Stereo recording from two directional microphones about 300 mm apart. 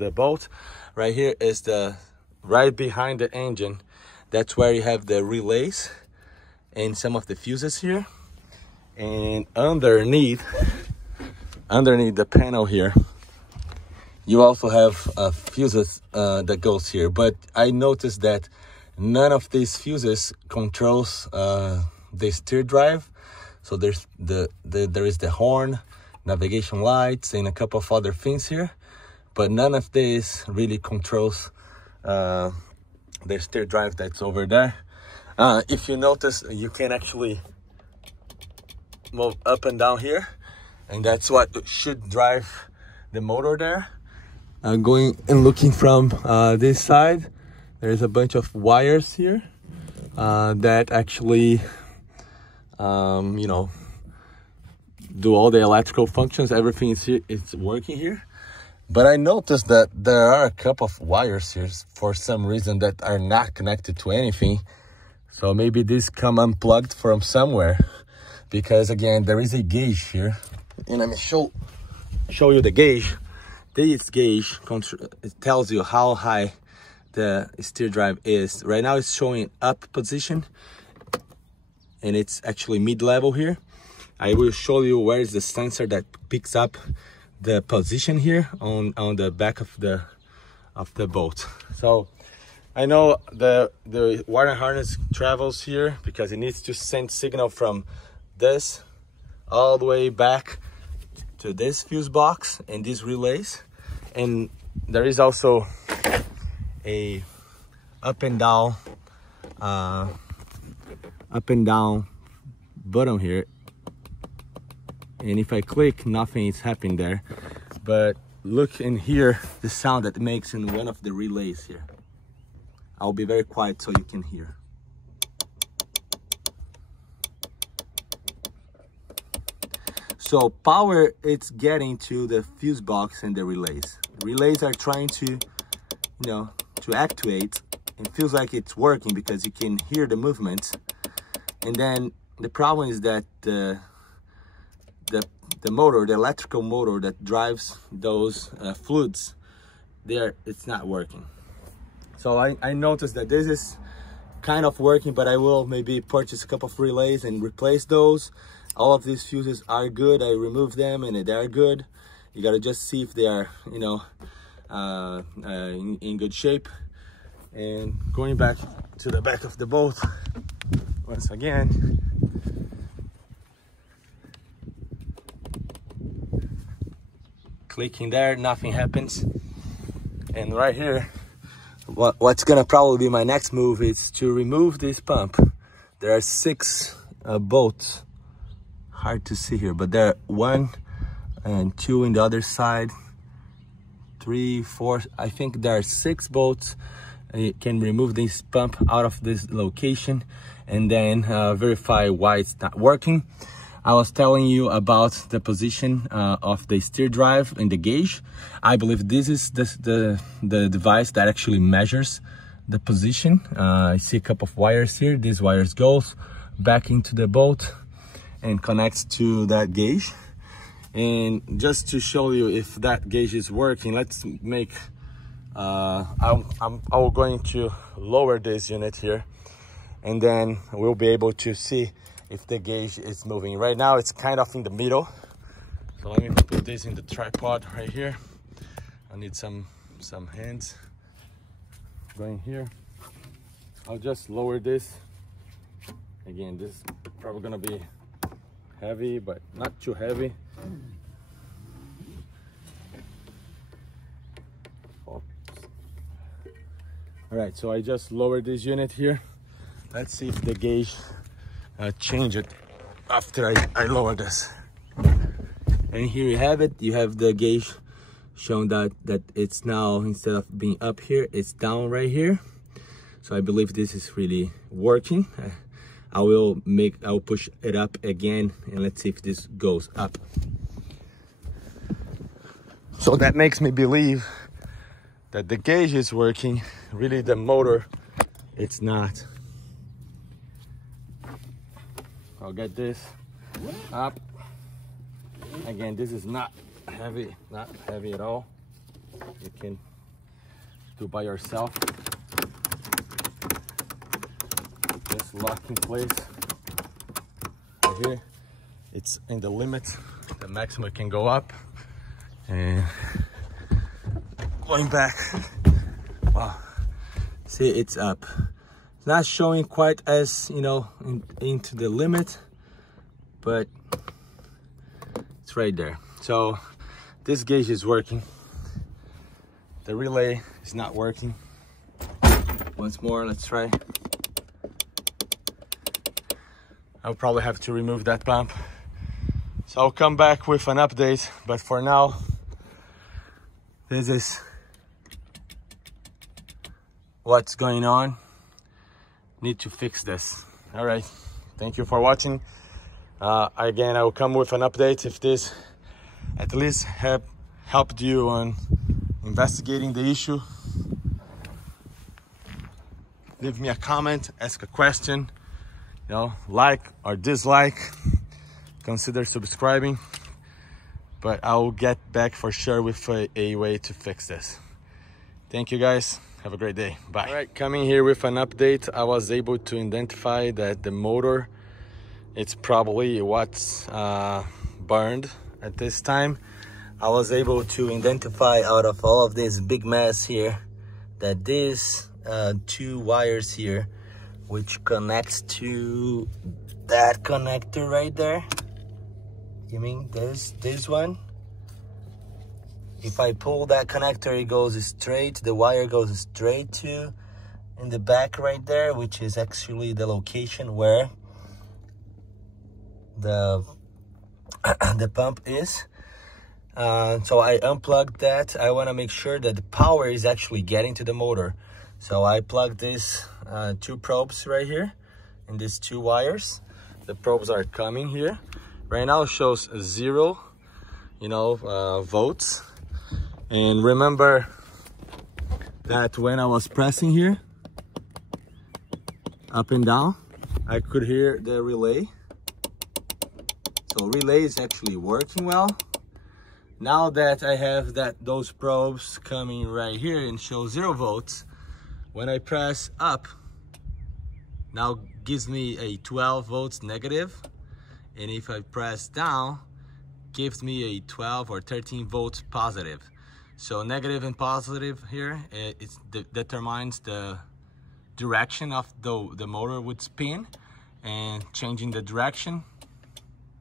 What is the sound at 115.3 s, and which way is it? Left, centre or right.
Speech, centre.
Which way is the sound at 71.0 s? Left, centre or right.
Centre.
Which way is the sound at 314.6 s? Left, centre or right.
Centre.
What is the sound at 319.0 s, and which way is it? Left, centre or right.
Speech, centre.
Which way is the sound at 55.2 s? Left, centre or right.
Centre.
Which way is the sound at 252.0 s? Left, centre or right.
Centre.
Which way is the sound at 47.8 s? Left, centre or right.
Centre.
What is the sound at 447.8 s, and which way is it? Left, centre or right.
Speech, centre.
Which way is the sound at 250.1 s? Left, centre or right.
Centre.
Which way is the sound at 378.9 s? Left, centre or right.
Centre.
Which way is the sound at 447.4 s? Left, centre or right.
Centre.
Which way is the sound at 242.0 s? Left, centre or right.
Centre.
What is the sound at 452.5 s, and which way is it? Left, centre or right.
Speech, centre.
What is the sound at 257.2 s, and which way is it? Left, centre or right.
Speech, centre.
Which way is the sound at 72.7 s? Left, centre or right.
Centre.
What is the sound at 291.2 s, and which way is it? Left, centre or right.
Walk, centre.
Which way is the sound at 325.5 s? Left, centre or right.
Centre.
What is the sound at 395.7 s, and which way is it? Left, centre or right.
Speech, centre.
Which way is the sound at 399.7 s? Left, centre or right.
Centre.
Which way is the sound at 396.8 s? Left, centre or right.
Centre.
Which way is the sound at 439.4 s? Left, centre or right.
Centre.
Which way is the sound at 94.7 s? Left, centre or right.
Centre.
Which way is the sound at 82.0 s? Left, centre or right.
Centre.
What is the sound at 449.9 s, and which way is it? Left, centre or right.
Speech, centre.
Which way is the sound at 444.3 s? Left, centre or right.
Centre.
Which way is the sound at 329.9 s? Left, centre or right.
Centre.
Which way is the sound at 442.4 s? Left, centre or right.
Centre.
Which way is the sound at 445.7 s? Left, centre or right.
Centre.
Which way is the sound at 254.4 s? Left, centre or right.
Centre.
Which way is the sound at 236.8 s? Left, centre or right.
Centre.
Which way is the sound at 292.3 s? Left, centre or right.
Centre.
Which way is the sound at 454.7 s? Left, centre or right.
Centre.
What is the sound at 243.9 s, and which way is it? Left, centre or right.
Speech, centre.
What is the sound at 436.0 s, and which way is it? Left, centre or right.
Speech, centre.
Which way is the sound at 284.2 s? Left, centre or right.
Centre.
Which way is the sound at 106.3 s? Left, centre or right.
Centre.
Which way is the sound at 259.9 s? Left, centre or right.
Centre.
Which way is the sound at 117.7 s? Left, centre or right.
Centre.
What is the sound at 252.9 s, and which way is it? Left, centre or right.
Music, centre.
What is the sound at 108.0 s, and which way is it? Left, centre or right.
Speech, centre.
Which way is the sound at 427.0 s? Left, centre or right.
Centre.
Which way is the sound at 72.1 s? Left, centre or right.
Right.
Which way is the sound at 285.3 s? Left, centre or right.
Centre.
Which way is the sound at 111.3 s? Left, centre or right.
Centre.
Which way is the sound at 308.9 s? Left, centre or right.
Right.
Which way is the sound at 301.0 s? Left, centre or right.
Centre.